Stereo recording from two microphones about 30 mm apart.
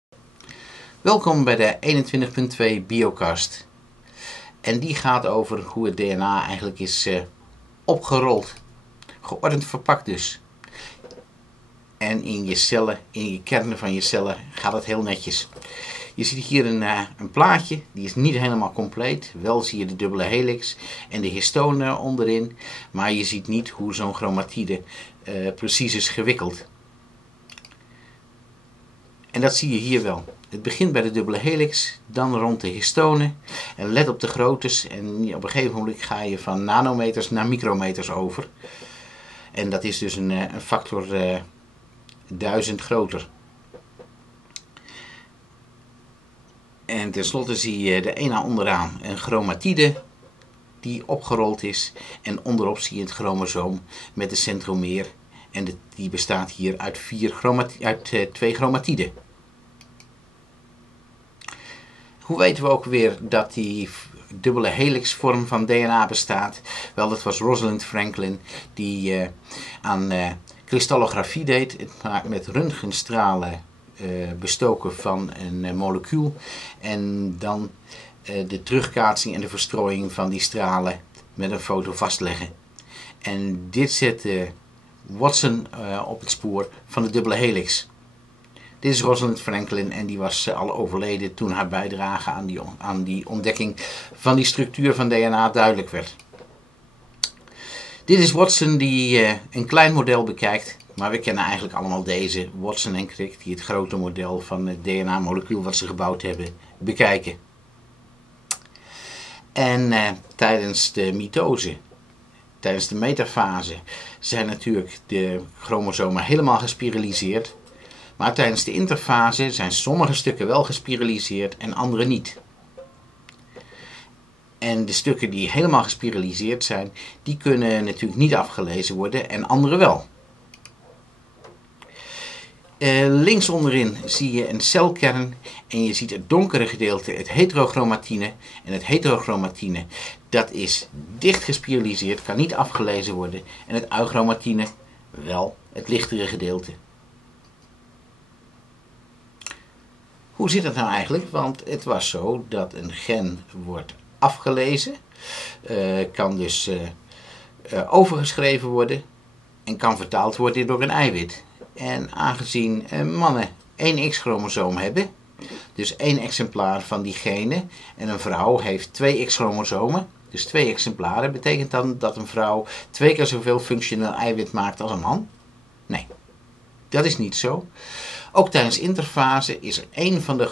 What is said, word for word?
Welkom bij de eenentwintig punt twee Biocast. En die gaat over hoe het D N A eigenlijk is uh, opgerold. Geordend verpakt dus. En in je cellen, in je kernen van je cellen gaat het heel netjes. Je ziet hier een, uh, een plaatje, die is niet helemaal compleet. Wel zie je de dubbele helix en de histonen onderin. Maar je ziet niet hoe zo'n chromatide uh, precies is gewikkeld. En dat zie je hier wel. Het begint bij de dubbele helix, dan rond de histonen. En let op de groottes. En op een gegeven moment ga je van nanometers naar micrometers over. En dat is dus een, een factor uh, duizend groter. En tenslotte zie je de ena onderaan een chromatide die opgerold is. En onderop zie je het chromosoom met de centromeer. En de, die bestaat hier uit, vier chromati- uit uh, twee chromatiden. Hoe weten we ook weer dat die dubbele helixvorm van D N A bestaat? Wel, dat was Rosalind Franklin die uh, aan uh, kristallografie deed. Het maakt met röntgenstralen uh, bestoken van een uh, molecuul. En dan uh, de terugkaatsing en de verstrooiing van die stralen met een foto vastleggen. En dit zette Watson uh, op het spoor van de dubbele helix. Dit is Rosalind Franklin en die was uh, al overleden toen haar bijdrage aan die, aan die ontdekking van die structuur van D N A duidelijk werd. Dit is Watson die uh, een klein model bekijkt, maar we kennen eigenlijk allemaal deze, Watson en Crick, die het grote model van het D N A-molecuul wat ze gebouwd hebben bekijken. En uh, tijdens de mitose, tijdens de metafase, zijn natuurlijk de chromosomen helemaal gespiraliseerd. Maar tijdens de interfase zijn sommige stukken wel gespiraliseerd en andere niet. En de stukken die helemaal gespiraliseerd zijn, die kunnen natuurlijk niet afgelezen worden en andere wel. Uh, links onderin zie je een celkern en je ziet het donkere gedeelte, het heterochromatine. En het heterochromatine, dat is dicht gespiraliseerd, kan niet afgelezen worden. En het euchromatine, wel het lichtere gedeelte. Hoe zit het nou eigenlijk? Want het was zo dat een gen wordt afgelezen, uh, kan dus uh, uh, overgeschreven worden en kan vertaald worden door een eiwit. En aangezien uh, mannen één X-chromosoom hebben, dus één exemplaar van die gene, en een vrouw heeft twee X-chromosomen, dus twee exemplaren, betekent dan dat een vrouw twee keer zoveel functioneel eiwit maakt als een man? Nee, dat is niet zo. Ook tijdens interfase is er één van de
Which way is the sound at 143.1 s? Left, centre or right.
Left.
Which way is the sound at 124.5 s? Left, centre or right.
Centre.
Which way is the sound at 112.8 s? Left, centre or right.
Left.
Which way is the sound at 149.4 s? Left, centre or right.
Left.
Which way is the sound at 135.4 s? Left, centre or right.
Left.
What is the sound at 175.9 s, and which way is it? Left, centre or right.
Hiccup, left.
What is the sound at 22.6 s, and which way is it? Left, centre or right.
Speech, left.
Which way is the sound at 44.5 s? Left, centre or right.
Left.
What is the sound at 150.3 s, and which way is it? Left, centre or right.
Speech, centre.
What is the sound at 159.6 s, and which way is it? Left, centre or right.
Speech, left.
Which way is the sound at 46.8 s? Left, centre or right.
Left.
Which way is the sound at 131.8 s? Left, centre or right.
Left.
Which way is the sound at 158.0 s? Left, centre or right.
Centre.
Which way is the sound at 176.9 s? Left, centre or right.
Left.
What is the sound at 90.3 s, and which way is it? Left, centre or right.
Speech, centre.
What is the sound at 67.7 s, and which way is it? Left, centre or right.
Speech, centre.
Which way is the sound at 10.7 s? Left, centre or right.
Centre.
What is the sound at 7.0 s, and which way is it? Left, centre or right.
Speech, left.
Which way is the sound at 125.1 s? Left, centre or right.
Left.